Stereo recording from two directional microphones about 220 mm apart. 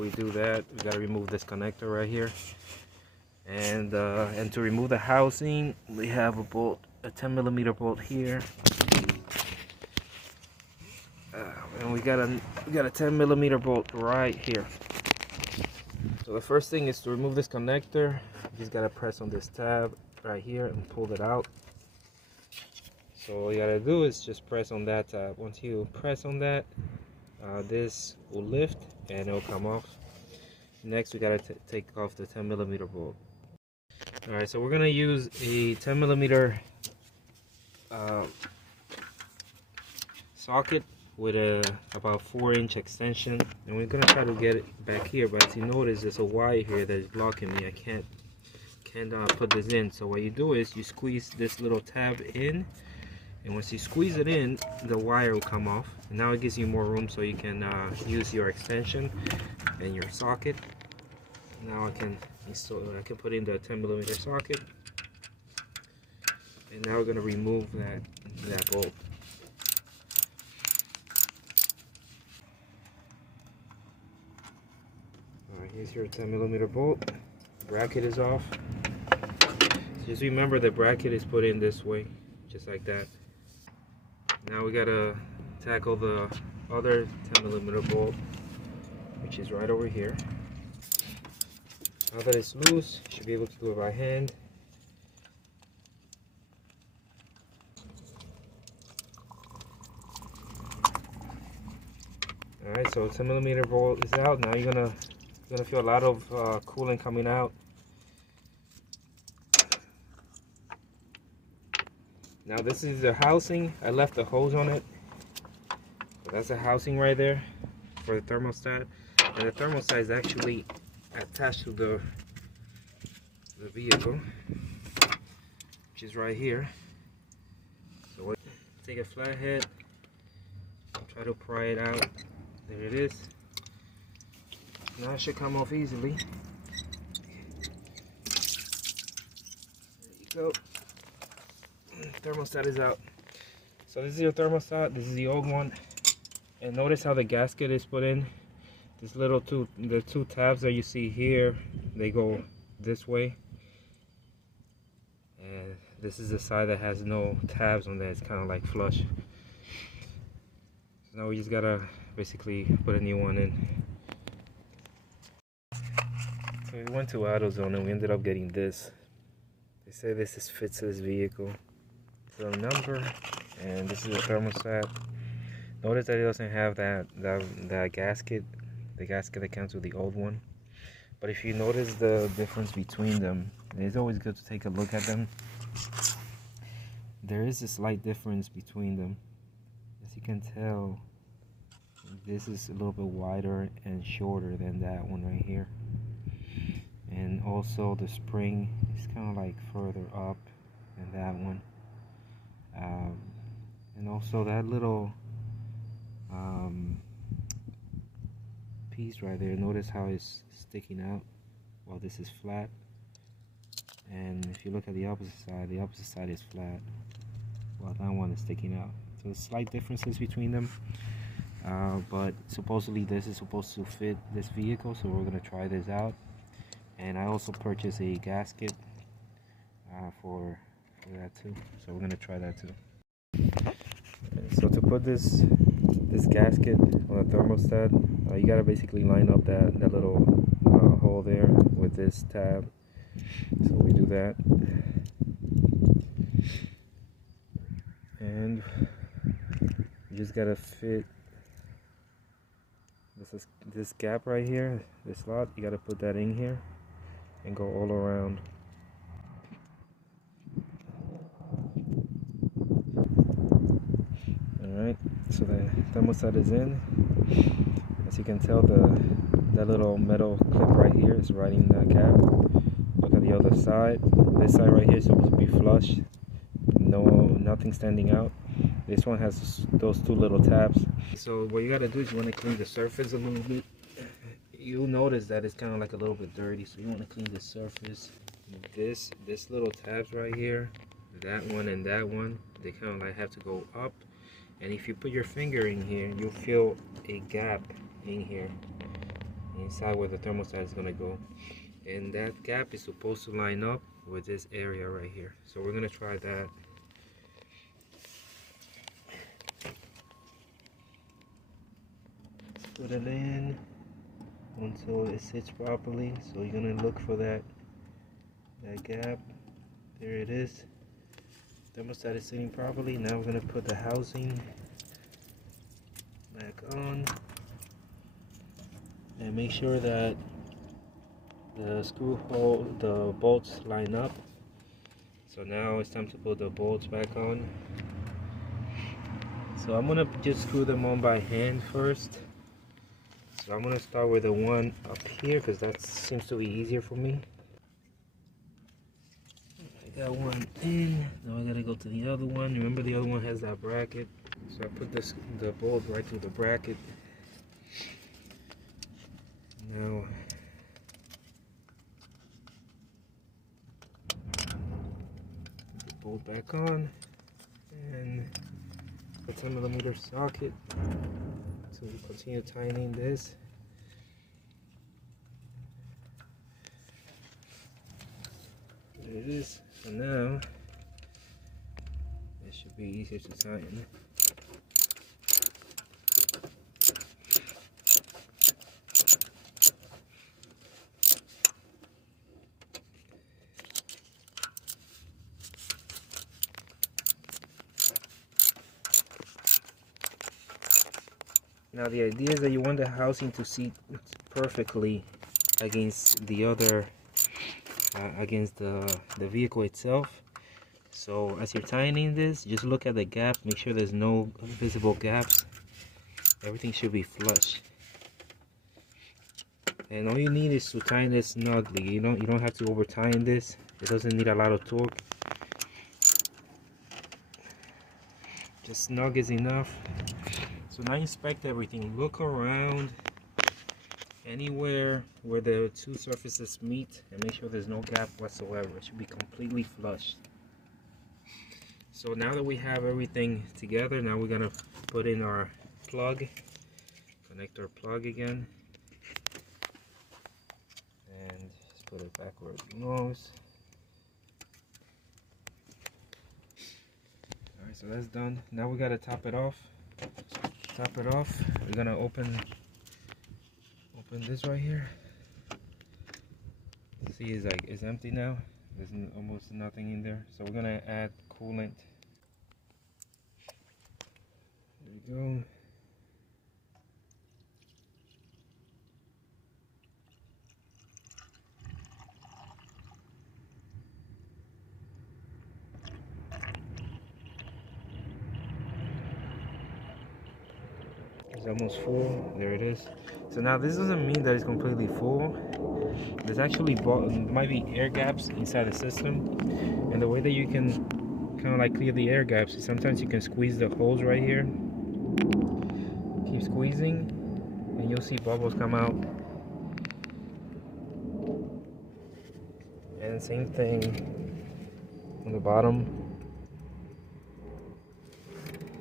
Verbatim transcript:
We do that, we got to remove this connector right here, and uh, and to remove the housing, we have a bolt, a ten millimeter bolt here, uh, and we got a we got a ten millimeter bolt right here. So the first thing is to remove this connector. You just got to press on this tab right here and pull it out. So all you got to do is just press on that tab. Once you press on that, uh, this will lift and it will come off. Next, we got to take off the ten millimeter bolt. All right, so we're gonna use a ten millimeter uh, socket with a about four inch extension, and we're gonna try to get it back here. But as you notice, there's a wire here that is blocking me. I can't can't uh, put this in. So what you do is you squeeze this little tab in, and once you squeeze it in, the wire will come off. And now it gives you more room so you can uh, use your extension and your socket. Now I can install, I can put in the ten millimeter socket, and now we're going to remove that that bolt. All right, here's your ten millimeter bolt. The bracket is off. So just remember the bracket is put in this way, just like that. Now we gotta tackle the other ten millimeter bolt, which is right over here. Now that it's loose, you should be able to do it by hand. Alright, so ten millimeter bolt is out. Now you're gonna you're gonna feel a lot of uh, coolant coming out. Now this is the housing. I left the hose on it. So that's the housing right there for the thermostat. And the thermostat is actually attached to the, the vehicle, which is right here. So we'll take a flathead, try to pry it out. There it is. Now it should come off easily. There you go. Thermostat is out. So this is your thermostat. This is the old one, and notice how the gasket is put in. This little two, the two tabs that you see here, they go this way, and this is the side that has no tabs on there. It's kind of like flush. So now we just gotta basically put a new one in. So we went to AutoZone and we ended up getting this. They say this is fits this vehicle. The number, and this is a thermostat. Notice that it doesn't have that, that that gasket, the gasket that comes with the old one. But if you notice the difference between them, it's always good to take a look at them. There is a slight difference between them. As you can tell, this is a little bit wider and shorter than that one right here. And also the spring is kind of like further up than that one. Um, and also that little um, piece right there, notice how it's sticking out while this is flat. And if you look at the opposite side, the opposite side is flat while that one is sticking out. So there's slight differences between them, uh, but supposedly this is supposed to fit this vehicle, so we're going to try this out. And I also purchased a gasket uh, for for that too, so we're gonna try that too. Okay, so to put this this gasket on a thermostat, uh, you gotta basically line up that that little uh, hole there with this tab. So we do that, and you just gotta fit this is this gap right here, this slot. You gotta put that in here and go all around. Alright, so the thermostat is in. As you can tell, the that little metal clip right here is riding the cab. Look at the other side. This side right here is supposed to be flush. No, nothing standing out. This one has those two little tabs. So what you gotta do is you wanna clean the surface a little bit. You'll notice that it's kind of like a little bit dirty, so you wanna clean the surface. This, this little tabs right here, that one and that one, they kind of like have to go up. And if you put your finger in here, you'll feel a gap in here, inside where the thermostat is gonna go. And that gap is supposed to line up with this area right here. So we're gonna try that. Put it in until it sits properly. So you're gonna look for that that gap. There it is. Thermostat is sitting properly. Now we're gonna put the housing back on and make sure that the screw hole, the bolts line up. So now it's time to put the bolts back on. So I'm gonna just screw them on by hand first. So I'm gonna start with the one up here because that seems to be easier for me. I got one in, now I gotta go to the other one. Remember the other one has that bracket. So I put this the bolt right through the bracket. Now put the bolt back on and the ten millimeter socket. So we continue tightening this. There it is. So now it should be easier to tighten. Now the idea is that you want the housing to seat perfectly against the other, uh, against the, the vehicle itself. So as you're tightening this, just look at the gap, make sure there's no visible gaps. Everything should be flush. And all you need is to tighten this snugly. You don't, you don't have to over tighten this. It doesn't need a lot of torque. Just snug is enough. So now inspect everything. Look around anywhere where the two surfaces meet and make sure there's no gap whatsoever. It should be completely flush. So now that we have everything together, now we're gonna put in our plug, connect our plug again, and just put it back where it belongs. Alright, so that's done. Now we gotta top it off. Top it off. We're gonna open open this right here. See, it's like it's empty now. There's almost nothing in there. So we're gonna add coolant. There we go. It's almost full. There it is. So now this doesn't mean that it's completely full. There's actually might be air gaps inside the system, and the way that you can kind of like clear the air gaps is sometimes you can squeeze the holes right here. Keep squeezing and you'll see bubbles come out. And same thing on the bottom.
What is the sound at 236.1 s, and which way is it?
Speech, 10° left (ahead or behind).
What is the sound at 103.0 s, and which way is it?
Speech, 30° left (ahead or behind).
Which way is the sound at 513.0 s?
15° right (ahead or behind).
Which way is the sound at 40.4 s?
30° left (ahead or behind).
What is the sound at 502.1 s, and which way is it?
Speech, 55° left (ahead or behind).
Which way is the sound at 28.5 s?
25° left (ahead or behind).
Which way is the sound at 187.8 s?
10° left (ahead or behind).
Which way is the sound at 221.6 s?
10° left (ahead or behind).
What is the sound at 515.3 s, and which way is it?
Speech, 5° right (ahead or behind).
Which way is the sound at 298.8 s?
25° right (ahead or behind).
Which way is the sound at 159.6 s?
35° left (ahead or behind).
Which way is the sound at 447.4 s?
50° left (ahead or behind).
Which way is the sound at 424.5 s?
35° left (ahead or behind).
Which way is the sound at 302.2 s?
40° left (ahead or behind).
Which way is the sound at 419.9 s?
35° left (ahead or behind).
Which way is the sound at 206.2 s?
10° left (ahead or behind).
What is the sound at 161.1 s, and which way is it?
Speech, 35° left (ahead or behind).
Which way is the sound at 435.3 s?
35° left (ahead or behind).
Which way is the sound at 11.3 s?
5° left (ahead or behind).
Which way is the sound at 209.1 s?
10° left (ahead or behind).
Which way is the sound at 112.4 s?
30° left (ahead or behind).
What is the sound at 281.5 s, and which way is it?
Speech, 40° left (ahead or behind).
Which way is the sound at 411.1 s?
25° left (ahead or behind).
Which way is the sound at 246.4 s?
20° left (ahead or behind).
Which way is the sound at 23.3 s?
30° left (ahead or behind).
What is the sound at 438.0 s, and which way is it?
Speech, 15° left (ahead or behind).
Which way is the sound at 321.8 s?
40° left (ahead or behind).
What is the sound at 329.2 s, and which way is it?
Speech, 35° left (ahead or behind).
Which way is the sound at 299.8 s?
35° left (ahead or behind).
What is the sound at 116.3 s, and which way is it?
Speech, 40° left (ahead or behind).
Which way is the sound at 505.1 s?
55° right (ahead or behind).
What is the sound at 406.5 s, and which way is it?
Speech, 25° left (ahead or behind).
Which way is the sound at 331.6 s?
30° left (ahead or behind).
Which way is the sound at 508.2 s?
10° left (ahead or behind).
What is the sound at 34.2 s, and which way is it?
Speech, 40° left (ahead or behind).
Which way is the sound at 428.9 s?
35° left (ahead or behind).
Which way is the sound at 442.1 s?
45° left (ahead or behind).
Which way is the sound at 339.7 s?
30° left (ahead or behind).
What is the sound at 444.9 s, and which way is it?
Speech, 35° left (ahead or behind).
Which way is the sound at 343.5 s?
35° left (ahead or behind).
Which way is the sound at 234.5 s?
15° left (ahead or behind).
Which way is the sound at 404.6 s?
20° left (ahead or behind).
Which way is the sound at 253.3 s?
10° left (ahead or behind).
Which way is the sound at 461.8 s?
50° left (ahead or behind).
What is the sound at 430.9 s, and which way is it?
Speech, 20° left (ahead or behind).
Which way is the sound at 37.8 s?
35° left (ahead or behind).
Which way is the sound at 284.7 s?
60° left (ahead or behind).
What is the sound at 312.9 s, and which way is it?
Speech, 45° left (ahead or behind).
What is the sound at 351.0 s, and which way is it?
Speech, 25° left (ahead or behind).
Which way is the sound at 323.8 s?
45° left (ahead or behind).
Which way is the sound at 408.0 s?
35° left (ahead or behind).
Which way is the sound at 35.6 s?
55° left (ahead or behind).